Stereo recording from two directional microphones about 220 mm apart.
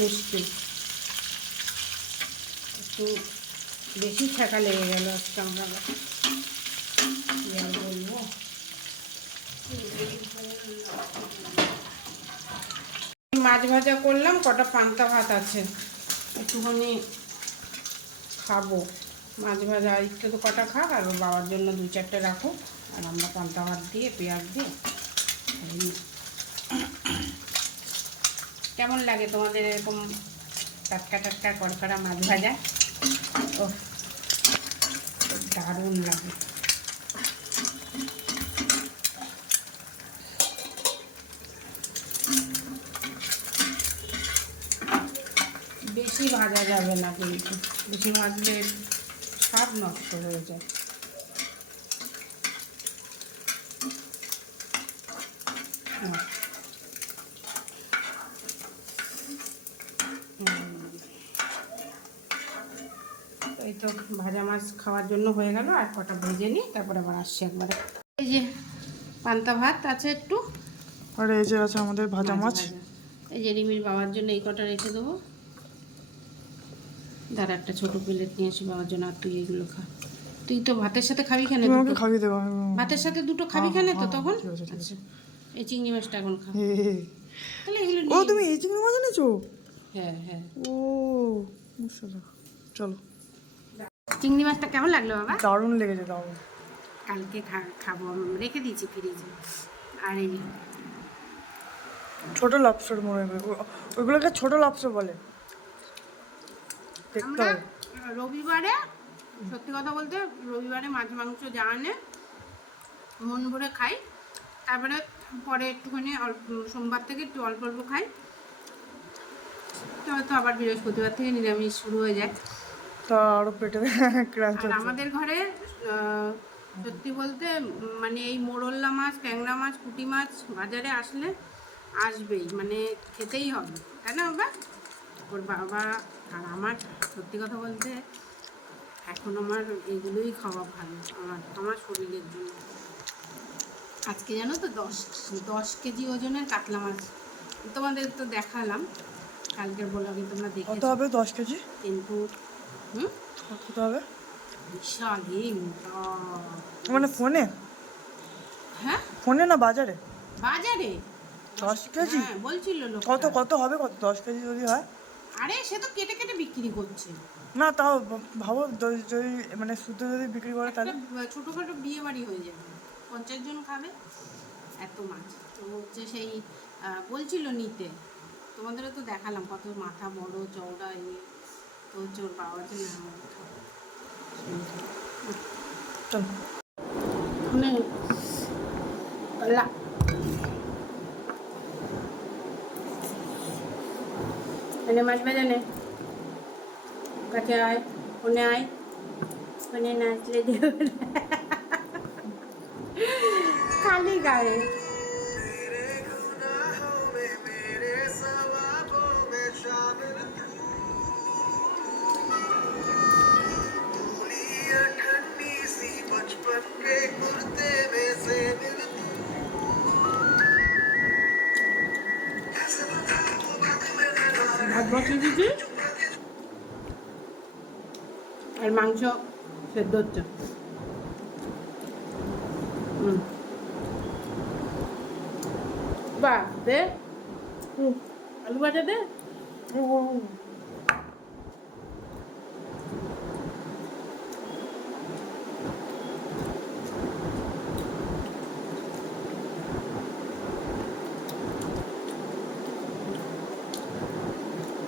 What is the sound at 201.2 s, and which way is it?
Bird, 5° left (ahead or behind).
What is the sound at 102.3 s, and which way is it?
Speech, 10° right (ahead or behind).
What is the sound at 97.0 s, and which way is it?
Speech, centre (ahead or behind).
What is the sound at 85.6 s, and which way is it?
Speech, 15° right (ahead or behind).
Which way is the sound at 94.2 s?
5° right (ahead or behind).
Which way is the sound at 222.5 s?
45° left (ahead or behind).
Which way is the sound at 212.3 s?
45° left (ahead or behind).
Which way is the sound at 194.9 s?
5° left (ahead or behind).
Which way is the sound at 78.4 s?
20° right (ahead or behind).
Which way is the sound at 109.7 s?
5° left (ahead or behind).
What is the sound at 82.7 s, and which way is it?
Speech, 15° right (ahead or behind).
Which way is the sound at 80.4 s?
15° right (ahead or behind).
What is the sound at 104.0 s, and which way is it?
Speech, 5° right (ahead or behind).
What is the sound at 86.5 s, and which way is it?
Speech, 15° left (ahead or behind).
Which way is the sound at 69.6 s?
10° right (ahead or behind).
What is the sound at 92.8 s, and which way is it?
A woman's voice, 10° left (ahead or behind).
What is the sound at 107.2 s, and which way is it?
Speech, centre (ahead or behind).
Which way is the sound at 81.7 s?
15° left (ahead or behind).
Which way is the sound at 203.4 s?
45° left (ahead or behind).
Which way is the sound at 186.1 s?
10° right (ahead or behind).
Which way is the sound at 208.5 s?
45° left (ahead or behind).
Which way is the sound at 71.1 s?
10° left (ahead or behind).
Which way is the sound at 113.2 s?
5° left (ahead or behind).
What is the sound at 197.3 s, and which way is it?
Speech, 10° right (ahead or behind).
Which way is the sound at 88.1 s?
15° left (ahead or behind).